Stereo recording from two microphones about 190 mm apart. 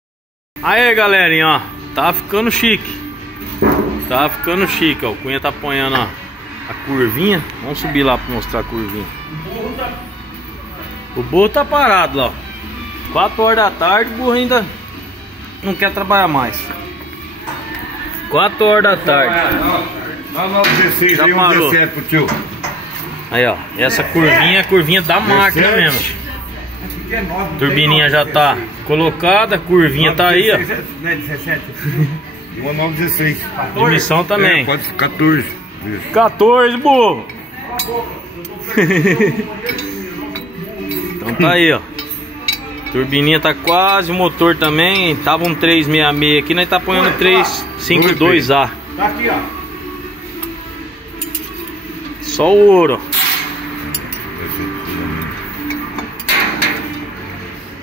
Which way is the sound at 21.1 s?
15° right (ahead or behind).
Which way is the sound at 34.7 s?
60° left (ahead or behind).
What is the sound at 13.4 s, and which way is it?
Speech, 20° left (ahead or behind).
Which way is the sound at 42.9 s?
5° left (ahead or behind).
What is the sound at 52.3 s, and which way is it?
Speech, 5° left (ahead or behind).